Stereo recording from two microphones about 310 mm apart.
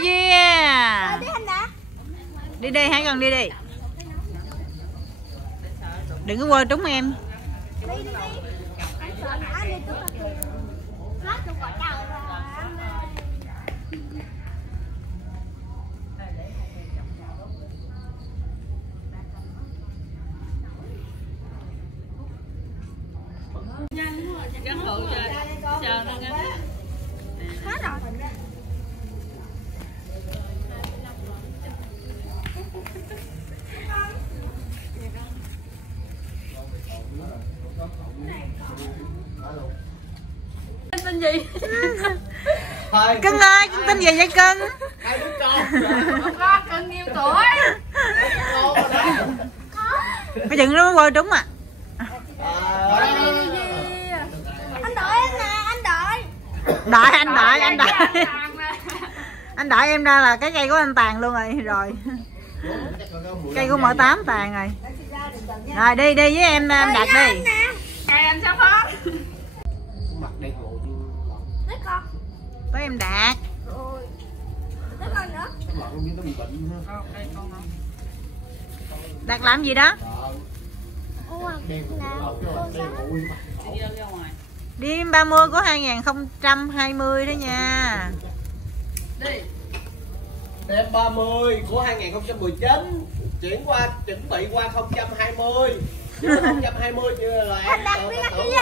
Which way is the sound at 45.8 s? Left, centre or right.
Left.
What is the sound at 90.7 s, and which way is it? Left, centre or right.
A man's voice, left.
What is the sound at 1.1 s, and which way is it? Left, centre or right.
Children playing, centre.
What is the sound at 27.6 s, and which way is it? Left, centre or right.
Speech, centre.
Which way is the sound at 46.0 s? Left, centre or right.
Centre.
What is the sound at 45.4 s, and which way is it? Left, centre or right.
Chuckle, left.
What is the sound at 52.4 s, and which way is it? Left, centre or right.
Livestock, left.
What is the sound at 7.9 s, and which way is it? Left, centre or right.
Speech, left.